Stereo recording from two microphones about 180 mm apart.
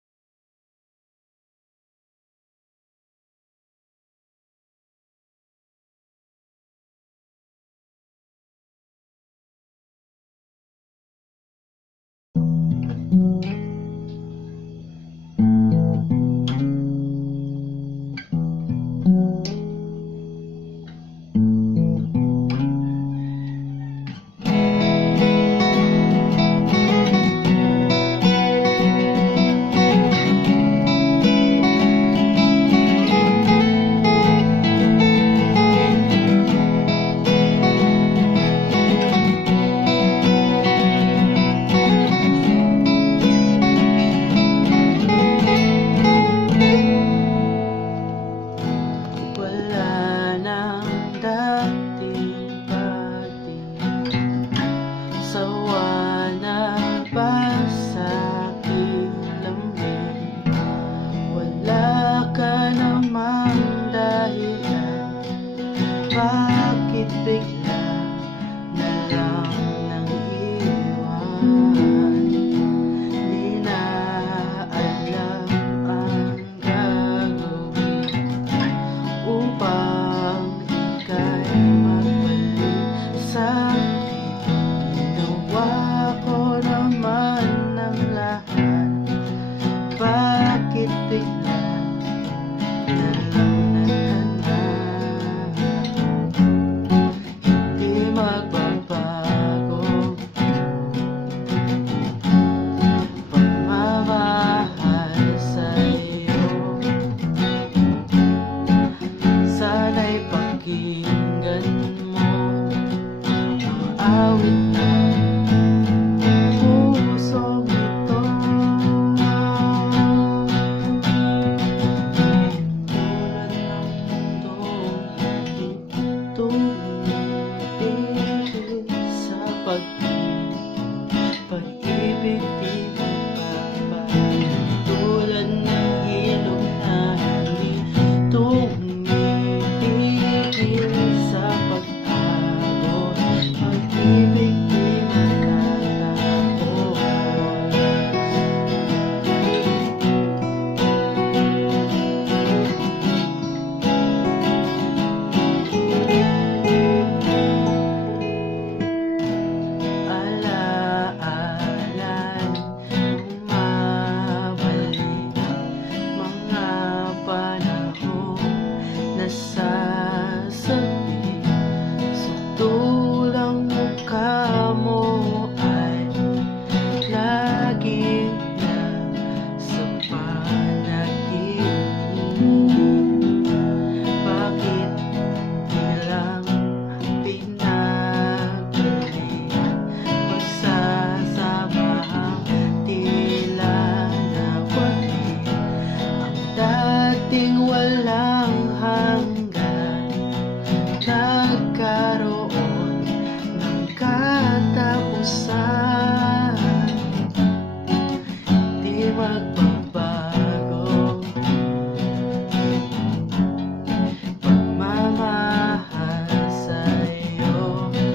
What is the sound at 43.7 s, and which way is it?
Music, 35° left (ahead or behind).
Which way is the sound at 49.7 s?
20° left (ahead or behind).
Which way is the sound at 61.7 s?
25° left (ahead or behind).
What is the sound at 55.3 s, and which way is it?
Music, 20° left (ahead or behind).